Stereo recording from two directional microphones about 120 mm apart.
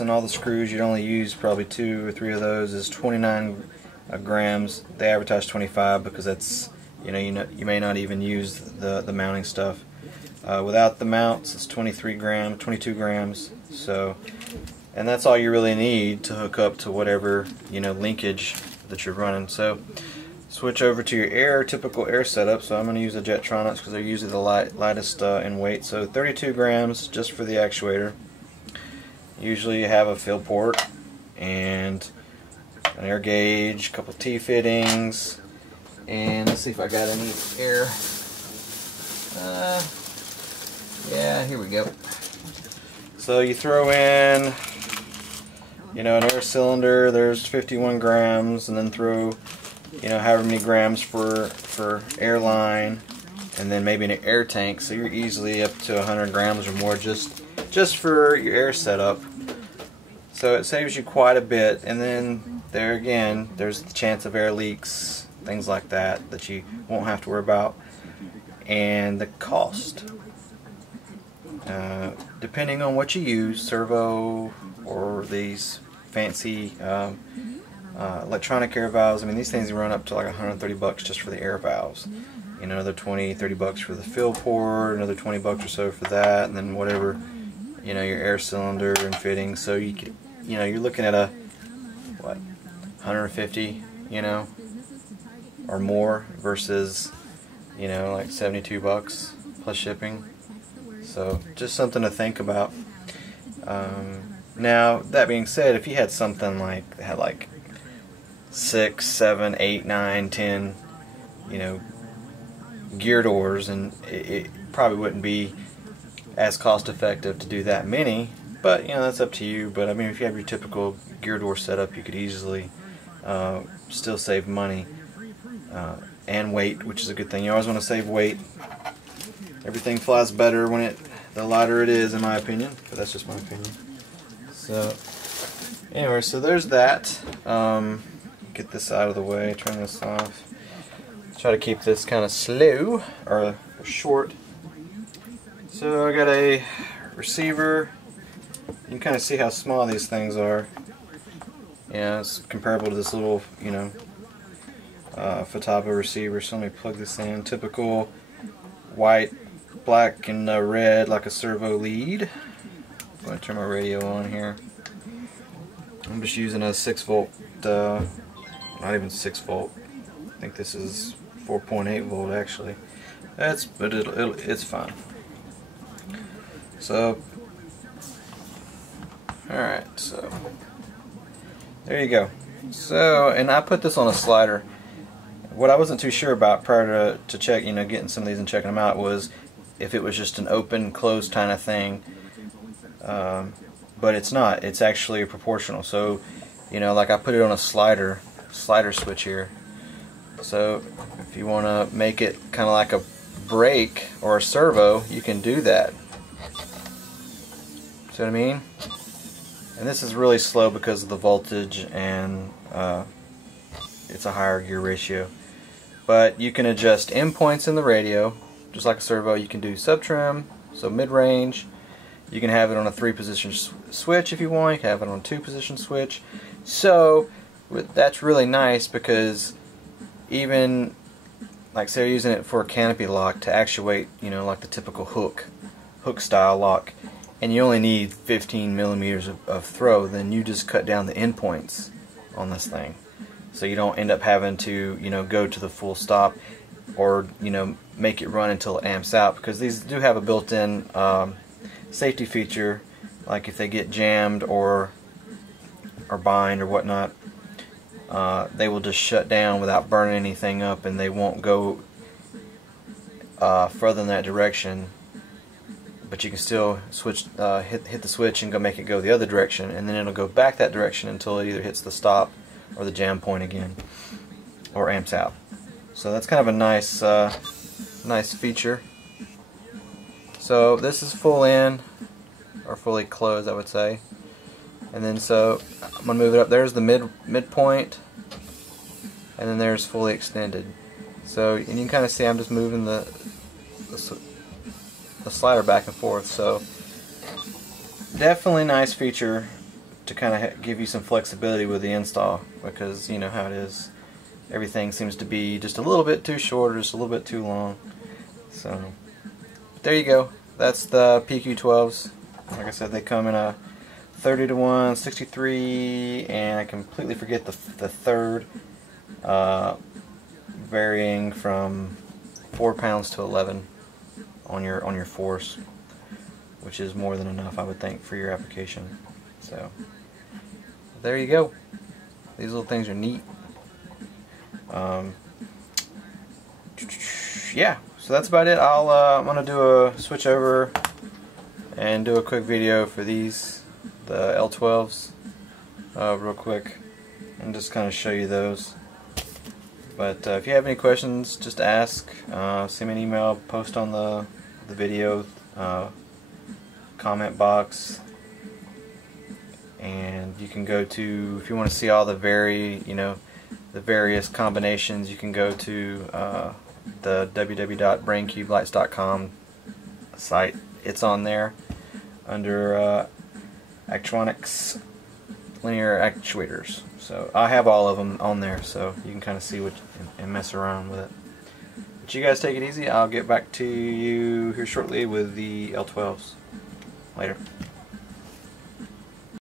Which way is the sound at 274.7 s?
15° left (ahead or behind).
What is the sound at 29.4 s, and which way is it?
Speech, 15° left (ahead or behind).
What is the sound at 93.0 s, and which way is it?
Speech, 10° left (ahead or behind).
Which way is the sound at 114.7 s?
5° left (ahead or behind).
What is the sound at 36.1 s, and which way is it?
Speech, 25° left (ahead or behind).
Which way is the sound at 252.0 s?
15° left (ahead or behind).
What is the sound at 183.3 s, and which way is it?
Speech, 15° left (ahead or behind).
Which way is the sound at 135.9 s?
35° left (ahead or behind).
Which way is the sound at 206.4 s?
5° left (ahead or behind).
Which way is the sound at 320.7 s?
10° left (ahead or behind).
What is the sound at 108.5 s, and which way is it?
Speech, centre (ahead or behind).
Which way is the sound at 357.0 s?
10° left (ahead or behind).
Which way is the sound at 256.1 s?
15° left (ahead or behind).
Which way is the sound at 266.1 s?
10° left (ahead or behind).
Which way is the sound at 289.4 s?
15° left (ahead or behind).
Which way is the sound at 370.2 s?
10° left (ahead or behind).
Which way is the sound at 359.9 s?
10° left (ahead or behind).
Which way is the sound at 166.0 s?
5° right (ahead or behind).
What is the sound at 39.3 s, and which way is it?
Speech, 40° left (ahead or behind).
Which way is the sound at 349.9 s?
10° left (ahead or behind).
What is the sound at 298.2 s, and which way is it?
Speech, 15° left (ahead or behind).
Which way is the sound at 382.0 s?
5° left (ahead or behind).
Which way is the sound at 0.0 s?
5° left (ahead or behind).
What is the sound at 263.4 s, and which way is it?
Speech, 10° left (ahead or behind).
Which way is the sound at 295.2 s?
15° left (ahead or behind).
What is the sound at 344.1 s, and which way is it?
Speech, 15° left (ahead or behind).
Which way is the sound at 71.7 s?
5° left (ahead or behind).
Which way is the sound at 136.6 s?
15° left (ahead or behind).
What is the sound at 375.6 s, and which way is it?
Speech, 15° left (ahead or behind).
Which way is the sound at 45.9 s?
15° left (ahead or behind).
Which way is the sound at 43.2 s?
10° left (ahead or behind).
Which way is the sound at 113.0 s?
10° left (ahead or behind).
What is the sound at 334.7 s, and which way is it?
Speech, 10° left (ahead or behind).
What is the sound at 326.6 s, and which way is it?
Speech, 10° left (ahead or behind).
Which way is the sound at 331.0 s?
15° left (ahead or behind).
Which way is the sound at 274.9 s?
15° left (ahead or behind).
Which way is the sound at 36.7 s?
40° left (ahead or behind).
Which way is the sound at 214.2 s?
15° left (ahead or behind).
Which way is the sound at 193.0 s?
10° left (ahead or behind).